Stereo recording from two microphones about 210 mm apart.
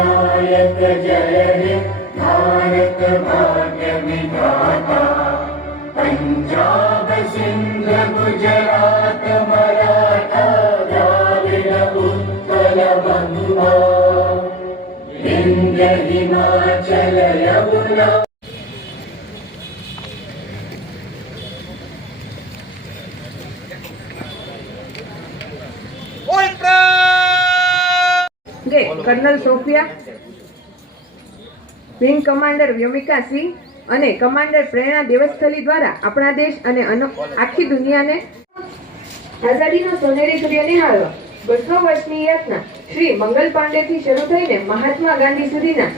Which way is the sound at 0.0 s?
35° left (ahead or behind).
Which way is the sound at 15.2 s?
40° left (ahead or behind).